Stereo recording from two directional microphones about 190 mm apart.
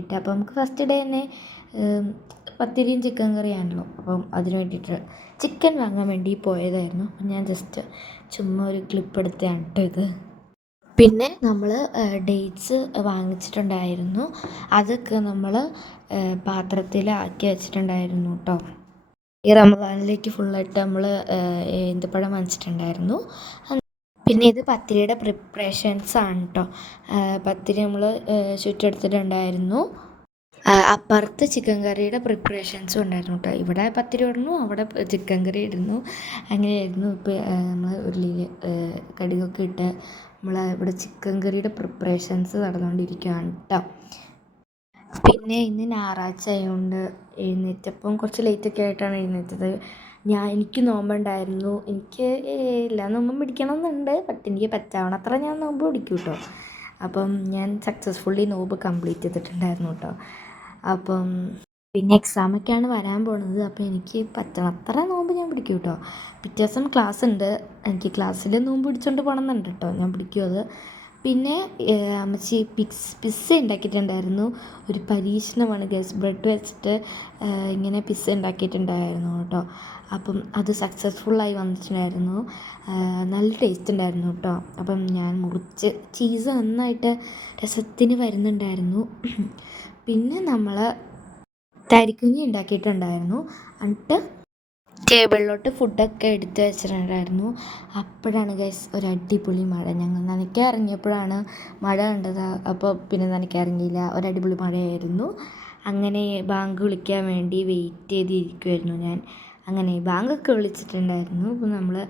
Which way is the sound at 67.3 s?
20° left (ahead or behind).